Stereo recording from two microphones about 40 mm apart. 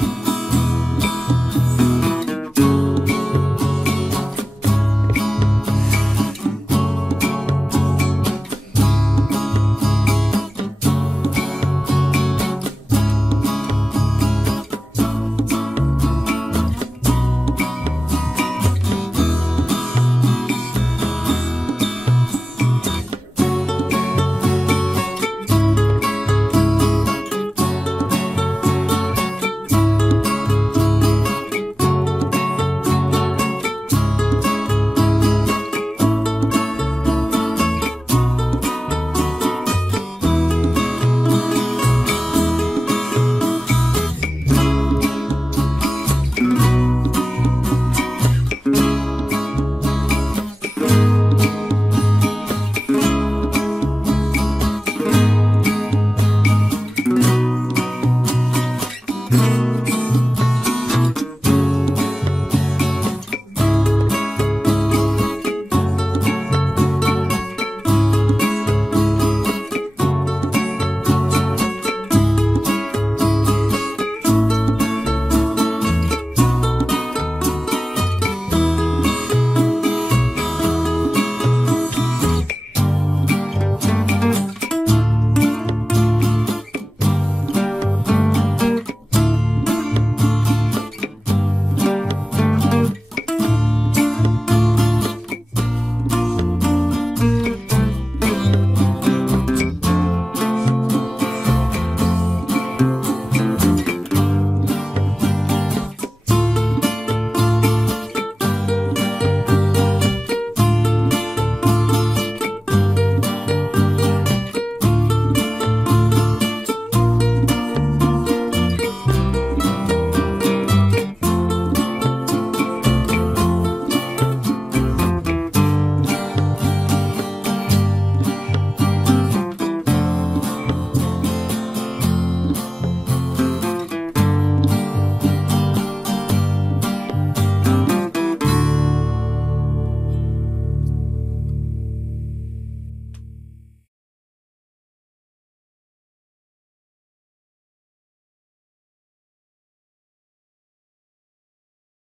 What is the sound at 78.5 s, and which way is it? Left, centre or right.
Music, centre.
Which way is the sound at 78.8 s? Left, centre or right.
Centre.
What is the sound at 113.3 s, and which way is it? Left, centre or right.
Music, centre.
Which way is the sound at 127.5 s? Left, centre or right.
Centre.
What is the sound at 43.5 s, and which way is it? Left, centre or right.
Music, centre.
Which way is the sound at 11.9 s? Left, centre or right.
Centre.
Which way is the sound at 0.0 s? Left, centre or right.
Centre.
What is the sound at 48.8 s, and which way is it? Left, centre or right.
Music, centre.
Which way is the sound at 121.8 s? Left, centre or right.
Centre.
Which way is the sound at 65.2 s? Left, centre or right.
Centre.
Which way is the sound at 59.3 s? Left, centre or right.
Centre.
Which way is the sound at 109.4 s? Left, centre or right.
Centre.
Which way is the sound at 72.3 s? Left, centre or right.
Centre.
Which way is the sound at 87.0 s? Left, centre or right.
Centre.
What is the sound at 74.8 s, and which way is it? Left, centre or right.
Music, centre.